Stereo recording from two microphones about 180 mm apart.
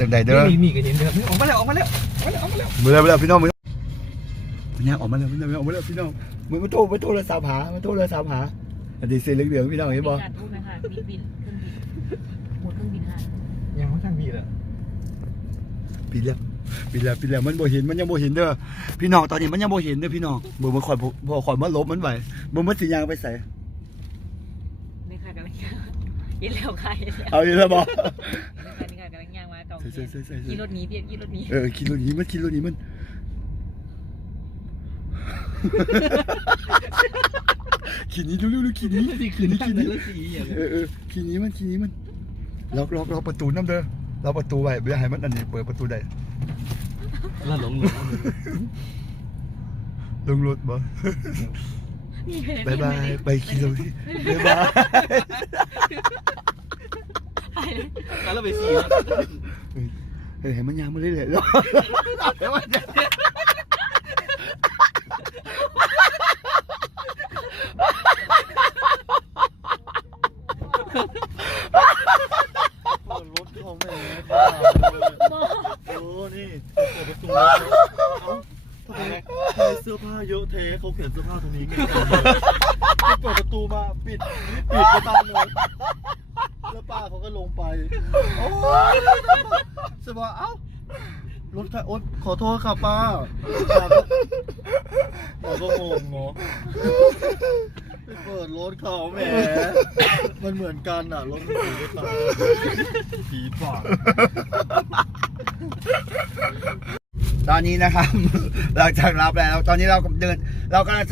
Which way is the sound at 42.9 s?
15° left (ahead or behind).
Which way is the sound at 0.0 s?
Centre (ahead or behind).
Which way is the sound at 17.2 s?
10° left (ahead or behind).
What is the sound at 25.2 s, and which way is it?
Vehicle, 50° right (ahead or behind).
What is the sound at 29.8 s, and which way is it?
Speech, 10° left (ahead or behind).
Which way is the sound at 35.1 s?
10° left (ahead or behind).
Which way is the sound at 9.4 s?
35° right (ahead or behind).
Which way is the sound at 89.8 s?
Centre (ahead or behind).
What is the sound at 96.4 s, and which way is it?
Speech, 20° right (ahead or behind).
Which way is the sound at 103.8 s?
5° left (ahead or behind).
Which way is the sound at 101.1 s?
5° right (ahead or behind).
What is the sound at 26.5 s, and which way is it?
Speech, 45° right (ahead or behind).